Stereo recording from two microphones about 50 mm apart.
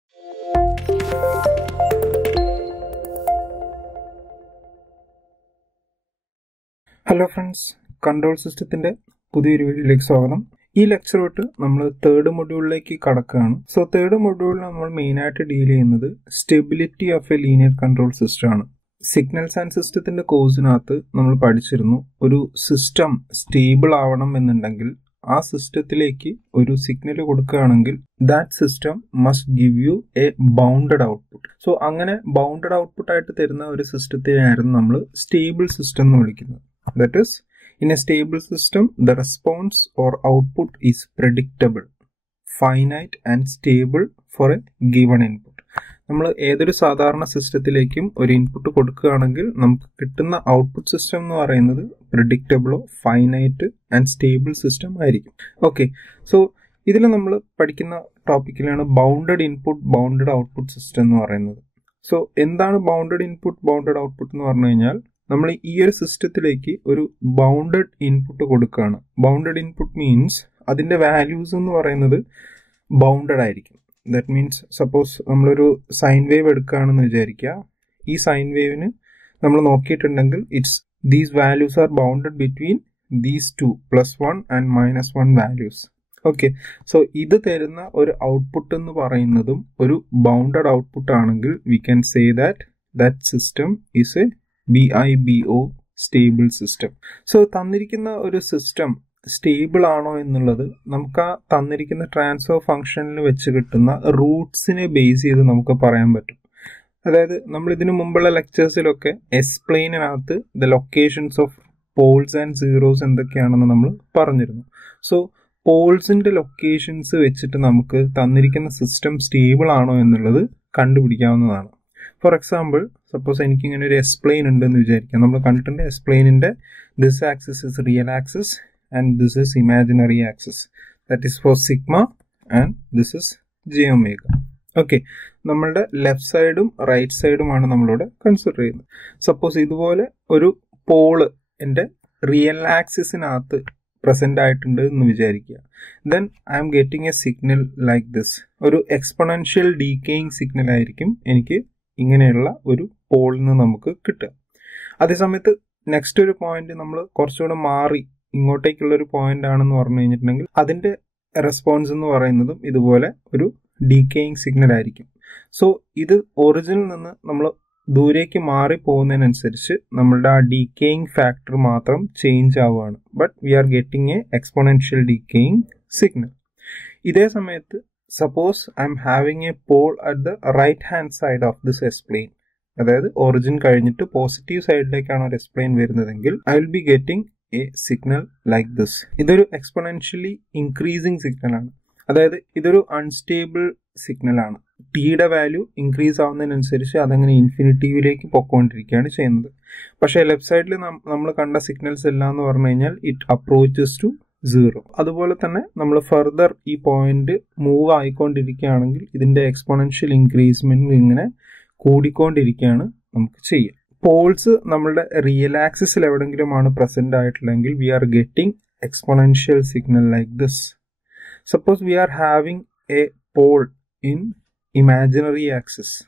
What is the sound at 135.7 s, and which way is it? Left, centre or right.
Speech, right.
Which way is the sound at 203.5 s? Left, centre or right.
Right.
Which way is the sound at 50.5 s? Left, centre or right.
Right.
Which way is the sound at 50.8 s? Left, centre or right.
Right.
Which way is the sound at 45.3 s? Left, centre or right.
Right.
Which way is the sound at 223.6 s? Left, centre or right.
Right.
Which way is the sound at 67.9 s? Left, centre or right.
Right.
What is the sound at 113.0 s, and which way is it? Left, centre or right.
Speech, right.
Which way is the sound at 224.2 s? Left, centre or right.
Right.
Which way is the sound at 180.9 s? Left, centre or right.
Right.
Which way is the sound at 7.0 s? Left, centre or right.
Right.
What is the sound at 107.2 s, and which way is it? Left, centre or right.
Speech, right.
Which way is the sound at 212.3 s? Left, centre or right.
Right.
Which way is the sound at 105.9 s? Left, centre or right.
Right.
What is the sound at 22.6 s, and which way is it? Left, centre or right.
Speech, right.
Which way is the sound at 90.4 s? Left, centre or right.
Right.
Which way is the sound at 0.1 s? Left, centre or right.
Centre.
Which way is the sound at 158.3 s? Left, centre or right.
Right.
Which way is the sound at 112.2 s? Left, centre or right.
Right.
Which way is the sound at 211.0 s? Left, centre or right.
Right.